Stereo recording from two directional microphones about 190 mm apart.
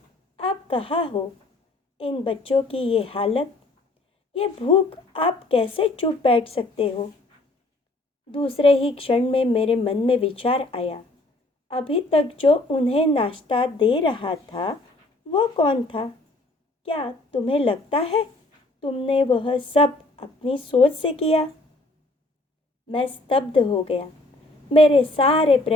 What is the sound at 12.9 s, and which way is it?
Speech, 30° left (ahead or behind).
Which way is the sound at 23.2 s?
25° left (ahead or behind).